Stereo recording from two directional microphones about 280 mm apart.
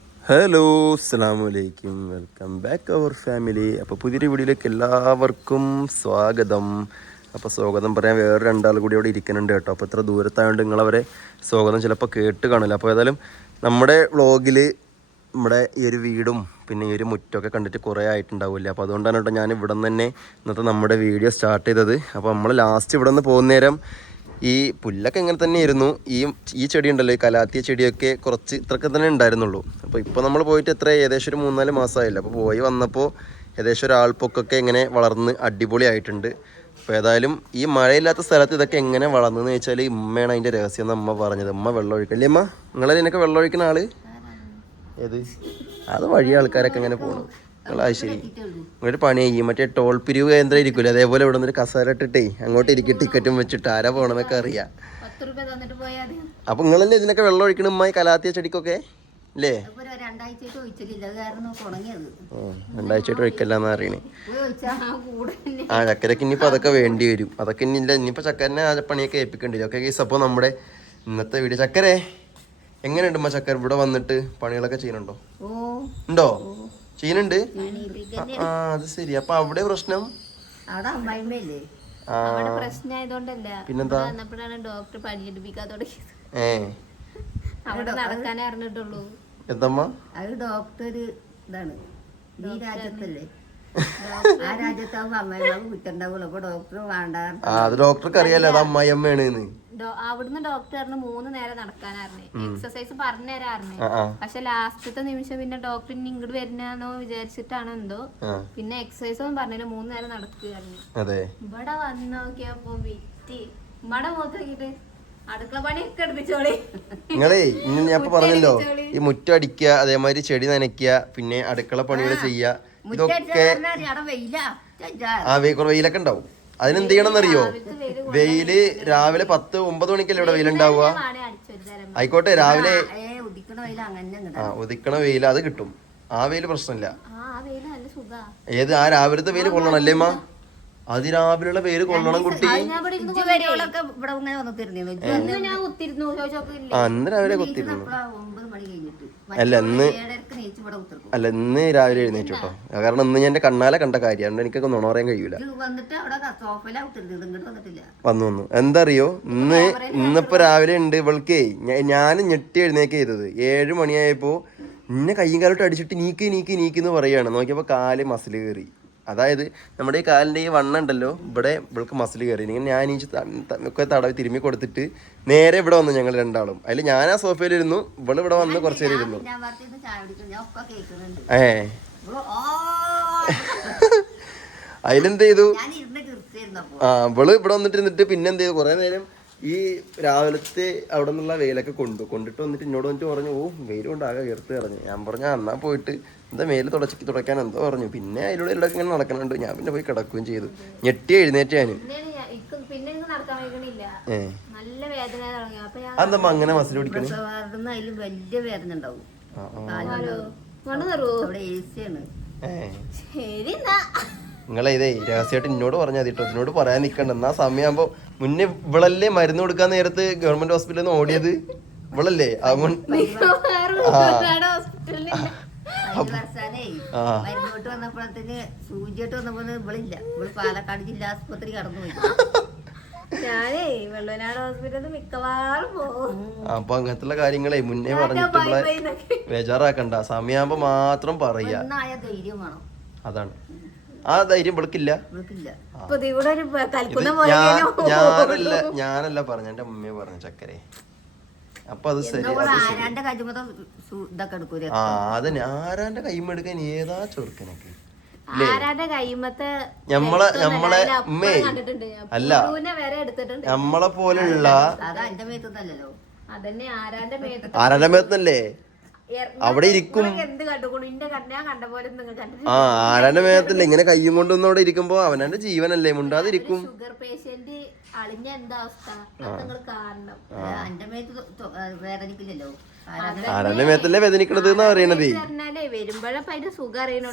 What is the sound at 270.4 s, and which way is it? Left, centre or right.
A woman's voice, centre.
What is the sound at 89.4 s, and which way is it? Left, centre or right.
A woman's voice, centre.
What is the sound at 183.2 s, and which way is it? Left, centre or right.
Chuckle, centre.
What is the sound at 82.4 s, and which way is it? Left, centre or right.
A woman's voice, centre.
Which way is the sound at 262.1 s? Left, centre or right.
Centre.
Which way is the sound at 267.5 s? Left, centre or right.
Centre.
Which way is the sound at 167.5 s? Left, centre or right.
Centre.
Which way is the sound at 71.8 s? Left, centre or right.
Centre.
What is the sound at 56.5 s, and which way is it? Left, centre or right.
Speech, centre.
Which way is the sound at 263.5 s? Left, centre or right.
Centre.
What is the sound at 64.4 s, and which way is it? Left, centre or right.
A woman's voice, centre.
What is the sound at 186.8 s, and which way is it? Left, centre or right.
A man's voice, centre.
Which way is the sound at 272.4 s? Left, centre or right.
Centre.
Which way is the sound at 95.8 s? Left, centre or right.
Centre.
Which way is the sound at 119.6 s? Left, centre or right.
Centre.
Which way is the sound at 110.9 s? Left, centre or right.
Centre.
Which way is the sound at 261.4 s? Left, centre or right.
Centre.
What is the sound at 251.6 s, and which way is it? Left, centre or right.
Speech, centre.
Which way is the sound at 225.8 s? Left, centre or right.
Centre.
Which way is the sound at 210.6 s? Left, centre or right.
Centre.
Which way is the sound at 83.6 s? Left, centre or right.
Centre.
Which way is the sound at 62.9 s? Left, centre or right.
Centre.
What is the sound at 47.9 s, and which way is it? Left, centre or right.
Speech, centre.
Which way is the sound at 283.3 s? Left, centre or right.
Centre.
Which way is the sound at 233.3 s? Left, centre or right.
Centre.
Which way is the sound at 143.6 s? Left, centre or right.
Centre.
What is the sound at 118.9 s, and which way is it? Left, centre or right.
A woman's voice, centre.